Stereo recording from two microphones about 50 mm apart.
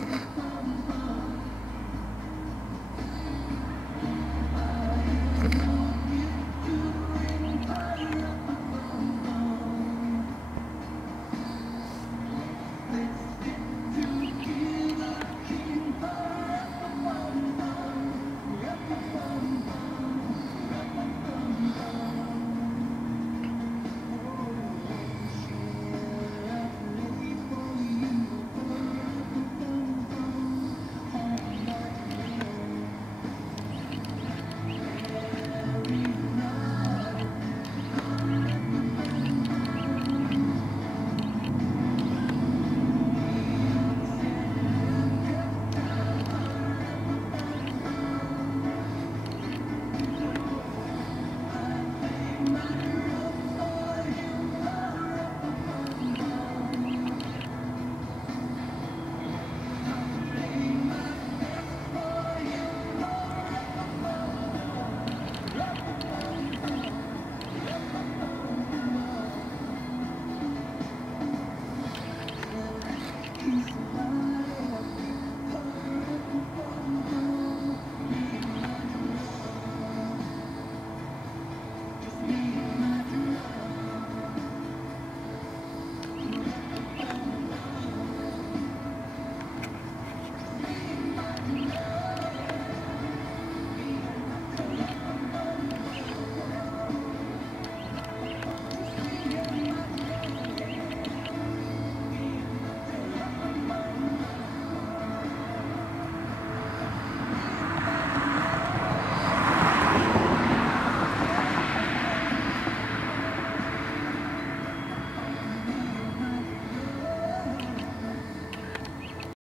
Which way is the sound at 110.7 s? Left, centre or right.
Centre.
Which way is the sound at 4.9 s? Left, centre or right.
Centre.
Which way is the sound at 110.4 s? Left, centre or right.
Centre.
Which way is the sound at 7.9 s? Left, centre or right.
Centre.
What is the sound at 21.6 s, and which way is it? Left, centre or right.
Music, centre.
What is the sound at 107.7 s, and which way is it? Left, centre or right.
Vehicle, right.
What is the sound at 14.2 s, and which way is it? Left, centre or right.
Music, centre.